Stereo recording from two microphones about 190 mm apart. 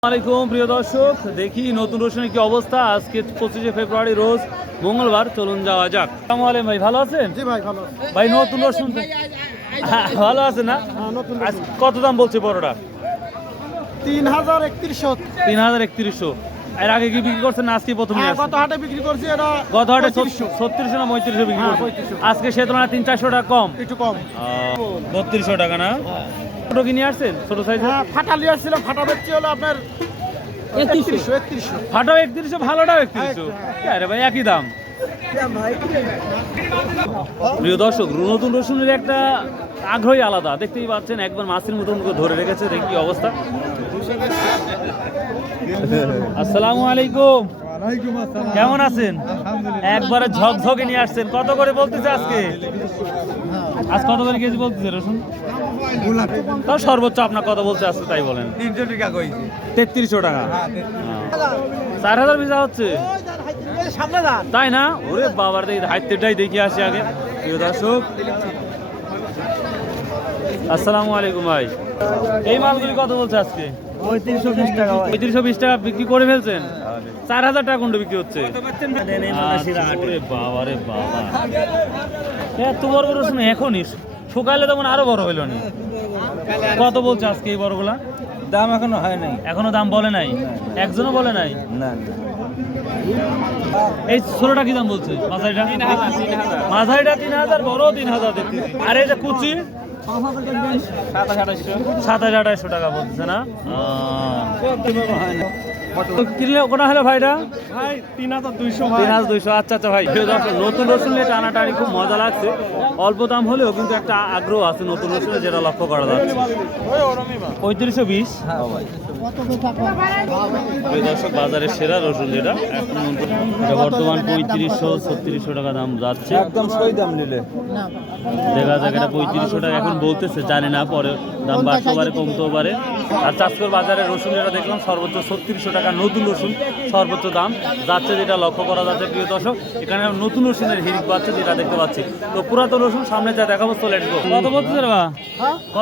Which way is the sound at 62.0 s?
5° left (ahead or behind).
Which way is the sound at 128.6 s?
5° left (ahead or behind).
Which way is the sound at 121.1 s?
Centre (ahead or behind).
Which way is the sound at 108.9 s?
15° left (ahead or behind).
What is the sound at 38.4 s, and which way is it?
Speech, 20° left (ahead or behind).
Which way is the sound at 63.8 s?
5° right (ahead or behind).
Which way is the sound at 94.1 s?
5° left (ahead or behind).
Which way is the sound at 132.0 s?
5° left (ahead or behind).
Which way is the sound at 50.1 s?
5° left (ahead or behind).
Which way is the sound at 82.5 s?
10° left (ahead or behind).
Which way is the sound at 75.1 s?
5° left (ahead or behind).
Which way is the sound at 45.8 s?
15° left (ahead or behind).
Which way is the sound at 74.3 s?
10° right (ahead or behind).